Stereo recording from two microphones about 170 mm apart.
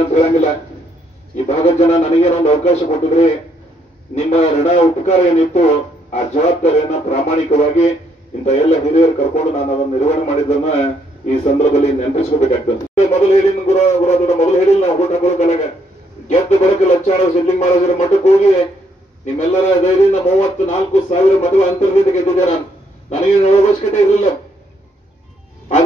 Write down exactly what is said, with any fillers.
ಹೇಳಂಗಿಲ್ಲ. ಈ ಭಾಗದ ಜನ ನನಗೇನೊಂದು ಅವಕಾಶ ಕೊಟ್ಟಿದ್ರೆ ನಿಮ್ಮ ಋಣ ಉಪಕಾರ ಏನಿತ್ತು ಆ ಜವಾಬ್ದಾರಿಯನ್ನ ಪ್ರಾಮಾಣಿಕವಾಗಿ ಇಂಥ ಎಲ್ಲ ಹಿರಿಯರು ಕರ್ಕೊಂಡು ನಾನು ಅದನ್ನು ನಿರ್ವಹಣೆ ಮಾಡಿದ್ದನ್ನ ಈ ಸಂದರ್ಭದಲ್ಲಿ ನೆನಪಿಸ್ಕೋಬೇಕಾಗ್ತದೆ. ಮೊದಲು ಹೇಳಿ ಗುರು ಗುರುದೊಡ್ಡ ಮೊದಲು ಹೇಳಿಲ್ಲ ನಾವು ಊಟ ಹಾಕೋಕಾಗ ಗೆದ್ದ ಬಳಿಕ ಲಕ್ಷಾಣ ಸಿದ್ಲಿಂಗ್ ಮಹಾರಾಜರ ಮಠಕ್ಕೆ ಹೋಗಿ ನಿಮ್ಮೆಲ್ಲರ ಧೈರ್ಯದಿಂದ ಮೂವತ್ತು ನಾಲ್ಕು ಸಾವಿರ ಮತಗಳ ಅಂತರದಿಂದ ಗೆದ್ದಿದ್ದೆ. ನಾನು ನನಗೆ ಅವಶ್ಯಕತೆ ಇರಲಿಲ್ಲ.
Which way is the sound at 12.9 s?
45° left (ahead or behind).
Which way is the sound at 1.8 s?
40° left (ahead or behind).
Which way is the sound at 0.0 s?
40° left (ahead or behind).